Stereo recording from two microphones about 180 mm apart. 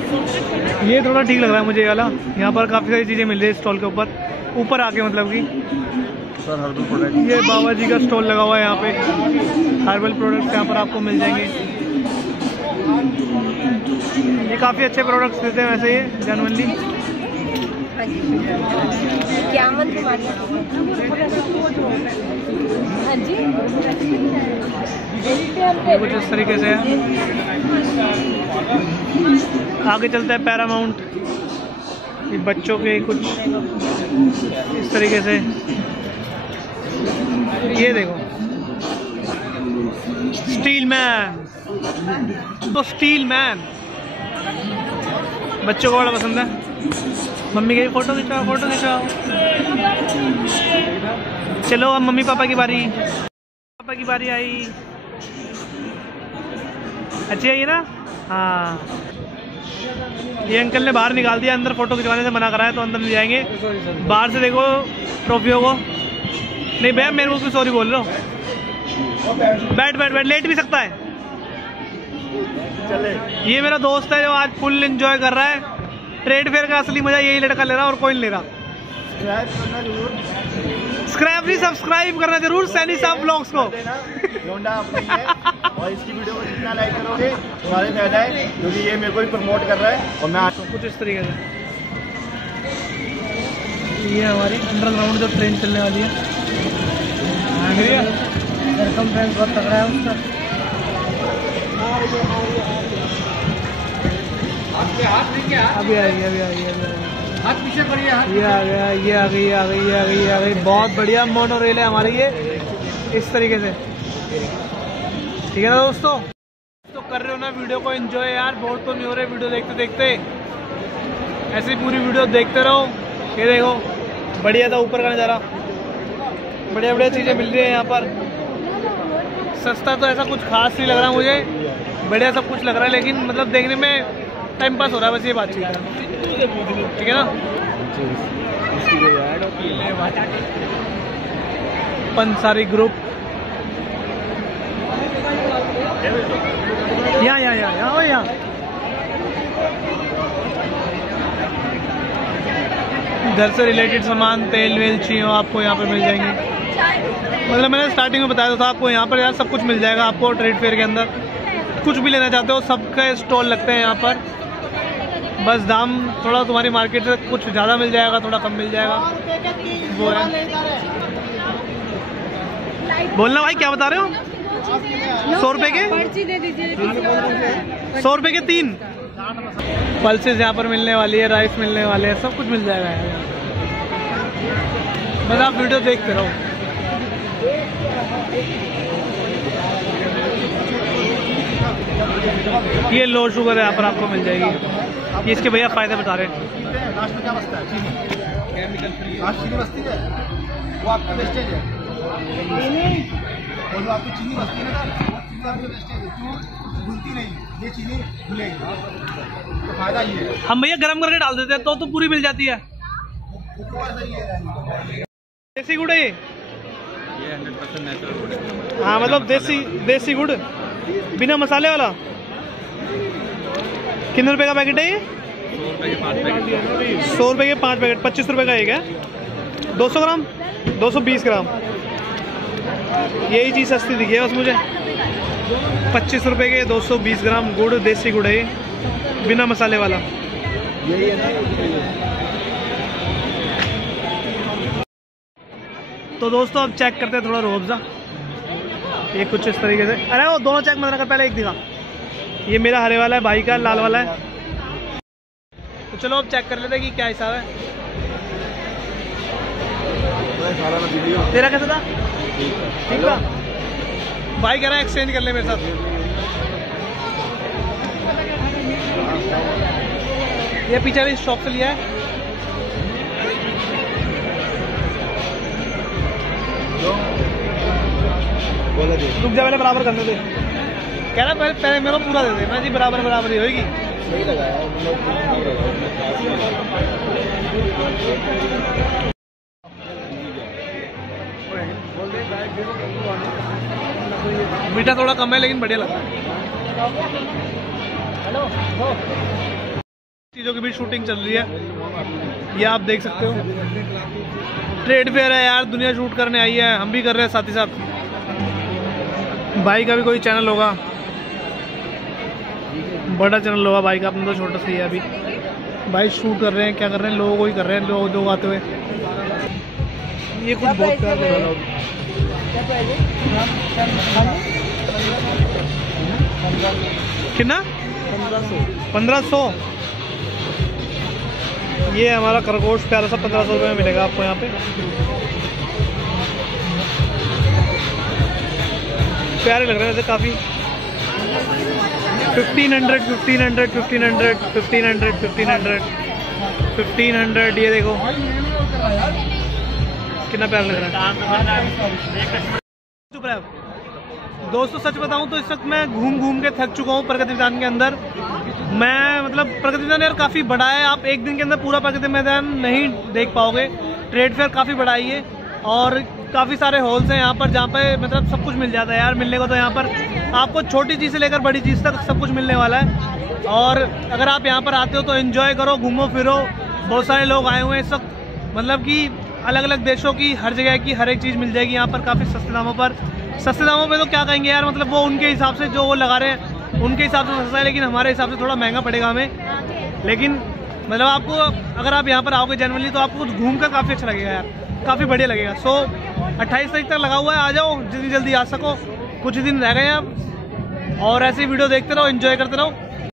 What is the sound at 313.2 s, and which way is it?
Speech, 5° left (ahead or behind).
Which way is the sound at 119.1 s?
Centre (ahead or behind).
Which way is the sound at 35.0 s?
Centre (ahead or behind).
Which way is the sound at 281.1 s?
Centre (ahead or behind).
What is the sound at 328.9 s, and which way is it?
Speech, centre (ahead or behind).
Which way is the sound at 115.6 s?
15° left (ahead or behind).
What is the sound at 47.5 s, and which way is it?
A man's voice, 5° right (ahead or behind).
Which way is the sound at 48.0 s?
5° left (ahead or behind).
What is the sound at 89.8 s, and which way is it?
Speech, 10° left (ahead or behind).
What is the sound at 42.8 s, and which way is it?
Speech, centre (ahead or behind).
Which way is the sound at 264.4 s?
Centre (ahead or behind).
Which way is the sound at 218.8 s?
Centre (ahead or behind).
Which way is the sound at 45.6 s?
5° left (ahead or behind).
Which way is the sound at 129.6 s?
Centre (ahead or behind).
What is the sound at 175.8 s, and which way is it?
Speech, 45° right (ahead or behind).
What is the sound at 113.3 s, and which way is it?
Speech, 15° left (ahead or behind).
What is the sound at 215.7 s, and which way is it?
Speech, centre (ahead or behind).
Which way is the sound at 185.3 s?
Centre (ahead or behind).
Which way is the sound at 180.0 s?
Centre (ahead or behind).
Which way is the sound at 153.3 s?
Centre (ahead or behind).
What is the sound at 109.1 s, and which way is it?
Speech, 20° left (ahead or behind).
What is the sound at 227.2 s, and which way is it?
Speech, centre (ahead or behind).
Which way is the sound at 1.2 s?
5° right (ahead or behind).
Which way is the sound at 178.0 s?
5° left (ahead or behind).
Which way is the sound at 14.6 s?
15° right (ahead or behind).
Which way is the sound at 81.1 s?
Centre (ahead or behind).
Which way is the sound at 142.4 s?
5° right (ahead or behind).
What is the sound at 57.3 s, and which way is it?
Speech, 10° left (ahead or behind).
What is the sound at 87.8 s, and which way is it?
A man's voice, centre (ahead or behind).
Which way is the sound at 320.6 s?
30° left (ahead or behind).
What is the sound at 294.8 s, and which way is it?
Speech, centre (ahead or behind).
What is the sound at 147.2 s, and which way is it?
Speech, 15° right (ahead or behind).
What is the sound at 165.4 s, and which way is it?
Speech, centre (ahead or behind).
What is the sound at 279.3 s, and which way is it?
A man's voice, 15° right (ahead or behind).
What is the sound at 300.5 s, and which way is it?
Speech, centre (ahead or behind).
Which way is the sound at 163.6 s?
10° left (ahead or behind).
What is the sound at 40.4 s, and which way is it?
Speech, centre (ahead or behind).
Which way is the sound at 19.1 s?
35° right (ahead or behind).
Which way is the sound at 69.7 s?
Centre (ahead or behind).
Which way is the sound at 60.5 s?
Centre (ahead or behind).